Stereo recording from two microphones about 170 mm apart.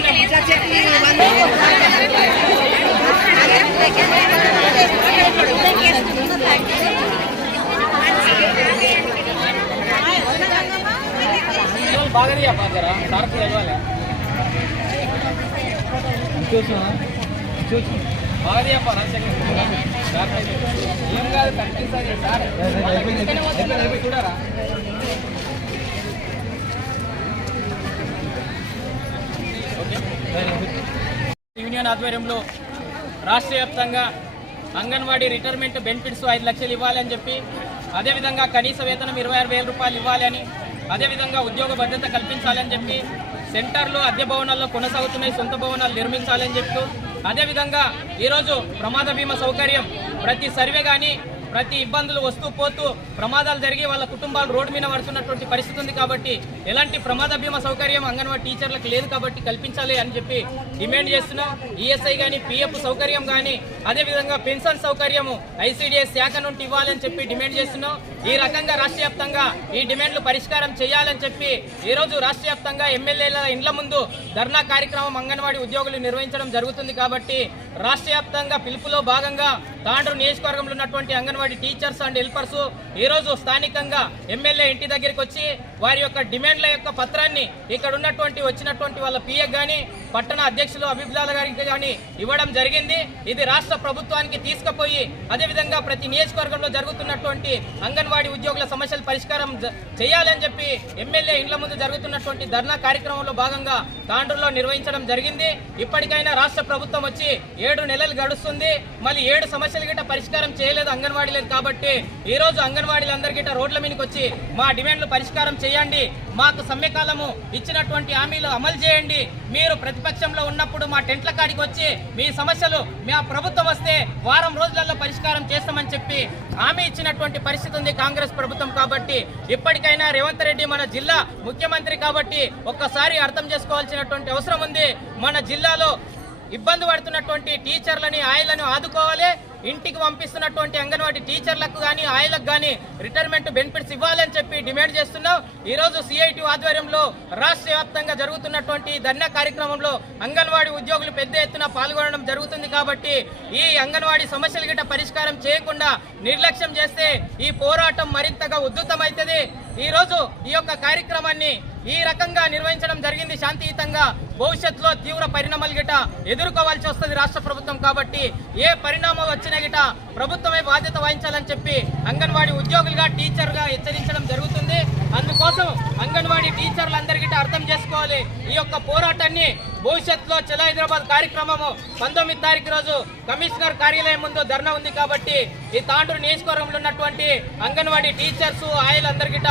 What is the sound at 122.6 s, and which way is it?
A man's voice, 25° right (ahead or behind).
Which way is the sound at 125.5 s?
5° right (ahead or behind).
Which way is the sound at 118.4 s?
25° right (ahead or behind).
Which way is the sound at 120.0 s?
25° right (ahead or behind).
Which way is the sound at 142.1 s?
5° right (ahead or behind).